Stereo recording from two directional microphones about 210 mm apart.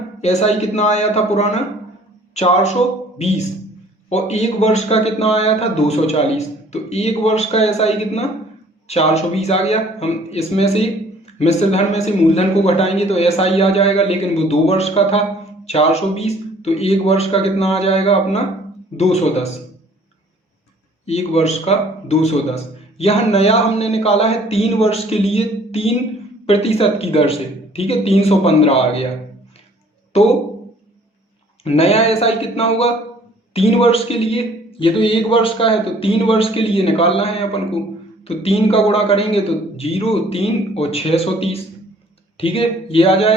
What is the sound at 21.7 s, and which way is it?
A man's voice, 30° left (ahead or behind).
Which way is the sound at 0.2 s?
30° left (ahead or behind).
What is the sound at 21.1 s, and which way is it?
Speech, 30° left (ahead or behind).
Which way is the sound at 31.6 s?
30° left (ahead or behind).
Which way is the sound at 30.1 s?
30° left (ahead or behind).